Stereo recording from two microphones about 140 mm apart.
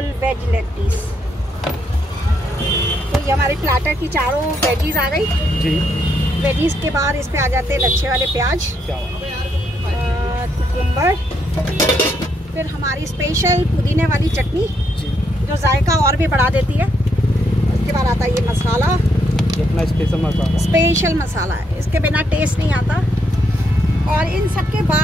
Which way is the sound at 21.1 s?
20° right (ahead or behind).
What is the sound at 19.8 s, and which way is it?
Speech, centre (ahead or behind).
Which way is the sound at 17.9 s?
25° right (ahead or behind).